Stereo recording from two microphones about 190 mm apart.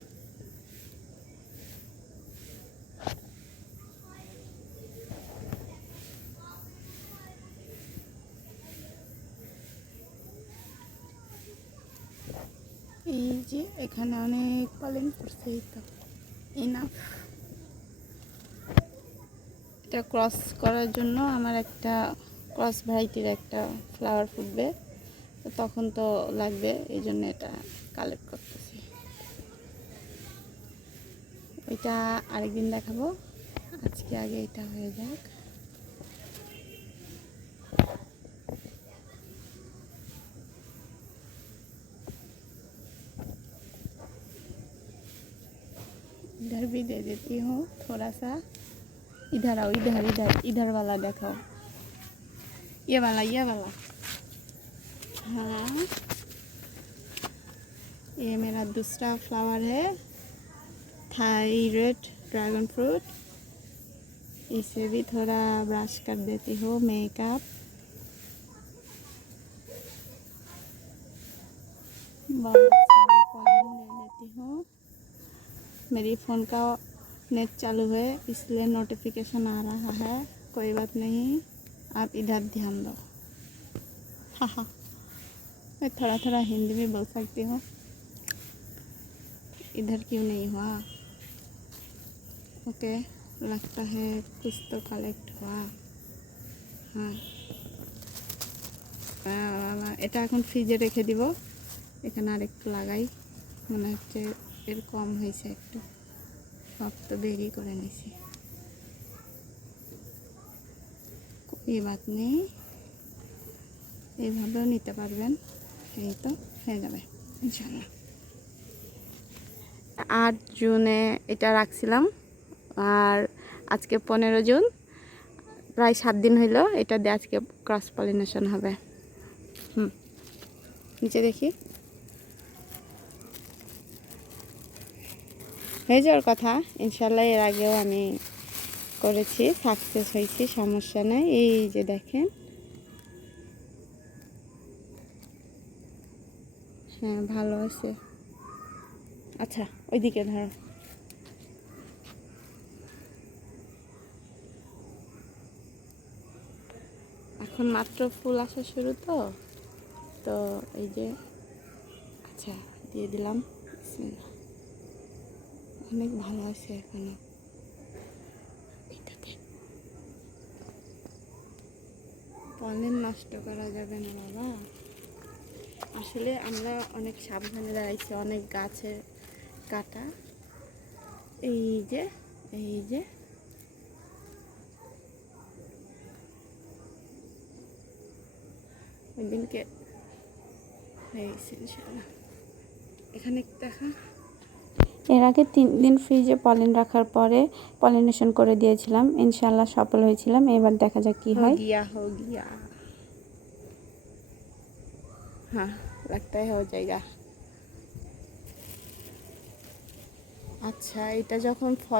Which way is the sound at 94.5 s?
40° left (ahead or behind).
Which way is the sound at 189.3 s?
45° left (ahead or behind).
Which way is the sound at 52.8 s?
50° left (ahead or behind).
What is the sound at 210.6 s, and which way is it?
Speech, 45° left (ahead or behind).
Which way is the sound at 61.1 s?
40° left (ahead or behind).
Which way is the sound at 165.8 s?
35° left (ahead or behind).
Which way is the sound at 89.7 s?
45° left (ahead or behind).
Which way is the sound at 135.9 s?
35° left (ahead or behind).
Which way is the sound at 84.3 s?
40° left (ahead or behind).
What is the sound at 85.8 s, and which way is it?
Speech, 40° left (ahead or behind).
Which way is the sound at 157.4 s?
30° left (ahead or behind).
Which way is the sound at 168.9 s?
25° left (ahead or behind).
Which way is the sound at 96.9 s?
45° left (ahead or behind).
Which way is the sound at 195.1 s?
30° right (ahead or behind).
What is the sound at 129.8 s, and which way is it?
Speech, 25° left (ahead or behind).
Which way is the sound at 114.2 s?
40° left (ahead or behind).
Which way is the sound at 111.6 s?
45° left (ahead or behind).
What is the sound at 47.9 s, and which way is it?
Speech, 25° left (ahead or behind).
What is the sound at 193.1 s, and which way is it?
Speech, 45° left (ahead or behind).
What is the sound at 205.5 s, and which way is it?
Speech, 45° left (ahead or behind).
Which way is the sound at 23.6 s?
25° left (ahead or behind).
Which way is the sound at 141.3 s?
40° left (ahead or behind).